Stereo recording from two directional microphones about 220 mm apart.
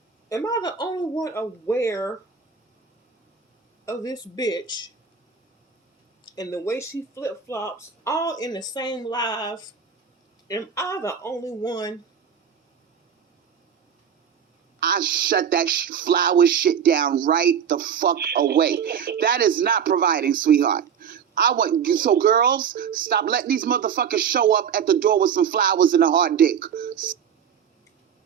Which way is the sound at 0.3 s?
15° left (ahead or behind).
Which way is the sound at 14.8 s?
40° right (ahead or behind).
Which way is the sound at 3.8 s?
15° left (ahead or behind).